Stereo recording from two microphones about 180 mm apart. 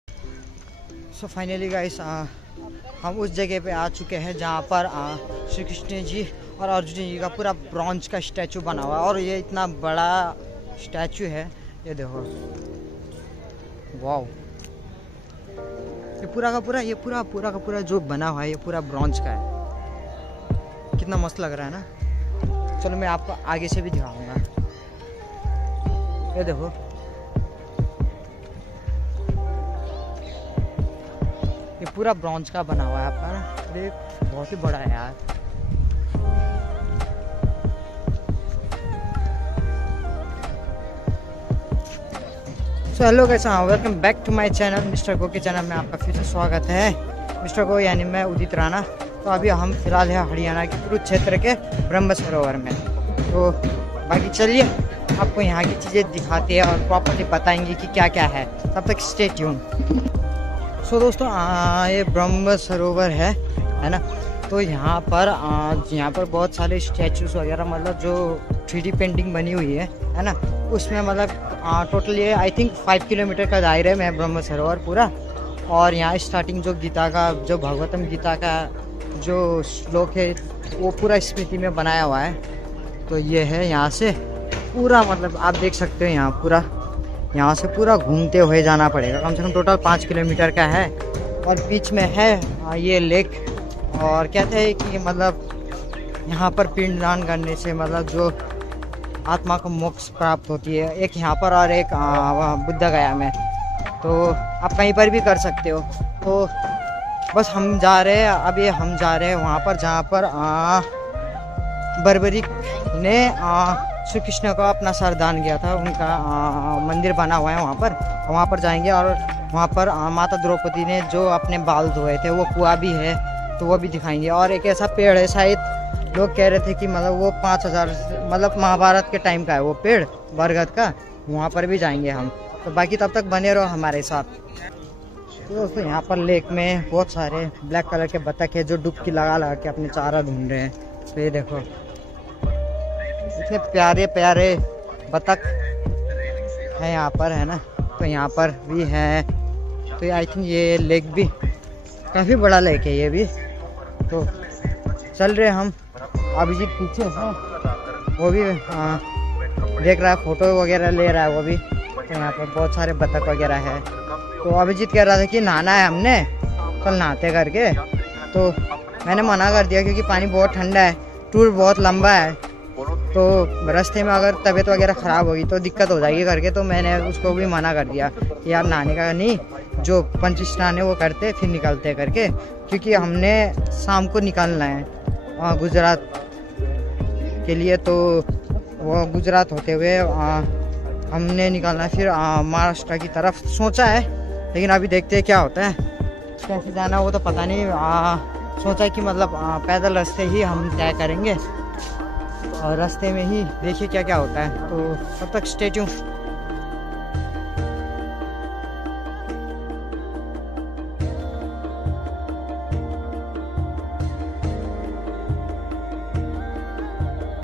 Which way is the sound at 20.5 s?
Centre (ahead or behind).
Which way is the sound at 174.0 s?
Centre (ahead or behind).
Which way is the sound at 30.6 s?
5° left (ahead or behind).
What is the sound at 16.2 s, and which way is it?
Speech, centre (ahead or behind).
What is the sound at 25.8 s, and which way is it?
Music, 10° right (ahead or behind).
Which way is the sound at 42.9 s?
Centre (ahead or behind).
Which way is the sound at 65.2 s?
Centre (ahead or behind).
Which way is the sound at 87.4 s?
5° right (ahead or behind).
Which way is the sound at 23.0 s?
Centre (ahead or behind).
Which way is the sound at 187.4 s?
Centre (ahead or behind).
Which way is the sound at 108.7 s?
Centre (ahead or behind).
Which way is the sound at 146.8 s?
Centre (ahead or behind).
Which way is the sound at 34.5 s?
10° right (ahead or behind).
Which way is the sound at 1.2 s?
Centre (ahead or behind).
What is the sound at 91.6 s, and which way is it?
Speech, 10° left (ahead or behind).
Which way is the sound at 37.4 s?
Centre (ahead or behind).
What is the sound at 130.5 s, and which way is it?
A man's voice, centre (ahead or behind).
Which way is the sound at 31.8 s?
10° right (ahead or behind).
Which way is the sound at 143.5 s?
5° right (ahead or behind).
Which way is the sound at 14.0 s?
Centre (ahead or behind).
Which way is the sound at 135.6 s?
15° left (ahead or behind).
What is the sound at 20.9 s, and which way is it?
Speech, 5° right (ahead or behind).